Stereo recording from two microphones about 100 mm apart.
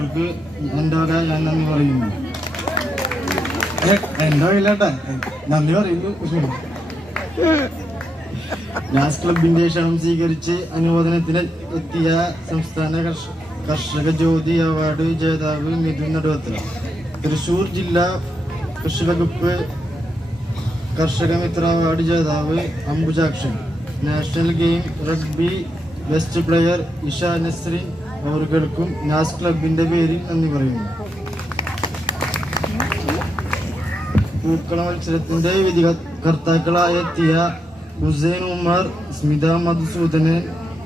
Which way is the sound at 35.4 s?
55° right (ahead or behind).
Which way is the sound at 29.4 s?
40° right (ahead or behind).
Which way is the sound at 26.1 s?
45° right (ahead or behind).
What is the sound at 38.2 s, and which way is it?
A man's voice, 40° right (ahead or behind).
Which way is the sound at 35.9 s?
45° right (ahead or behind).